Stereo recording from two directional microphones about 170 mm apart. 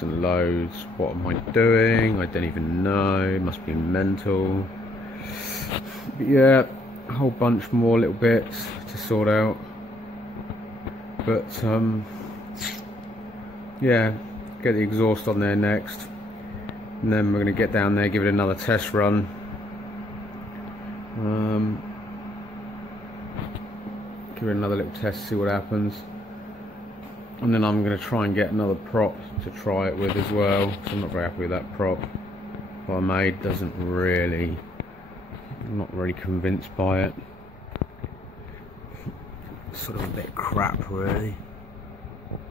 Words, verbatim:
Loads. What am I doing? I don't even know. It must be mental. But yeah, a whole bunch more little bits to sort out. But um, yeah, get the exhaust on there next, and then we're going to get down there, give it another test run. Um, give it another little test, see what happens. And then I'm going to try and get another prop to try it with as well. So I'm not very happy with that prop. What I made doesn't really, I'm not really convinced by it. Sort of a bit crap really.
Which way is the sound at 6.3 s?
10° left (ahead or behind).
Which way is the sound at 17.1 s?
10° left (ahead or behind).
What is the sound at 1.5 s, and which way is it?
Speech, 5° left (ahead or behind).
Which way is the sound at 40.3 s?
15° left (ahead or behind).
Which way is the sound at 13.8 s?
10° left (ahead or behind).